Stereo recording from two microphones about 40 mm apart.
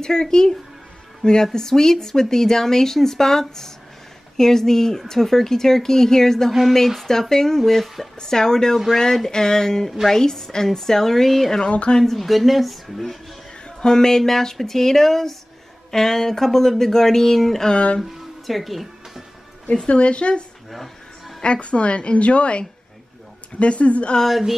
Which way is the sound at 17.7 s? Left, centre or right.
Left.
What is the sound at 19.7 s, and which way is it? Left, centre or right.
A woman's voice, left.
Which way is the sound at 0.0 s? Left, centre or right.
Centre.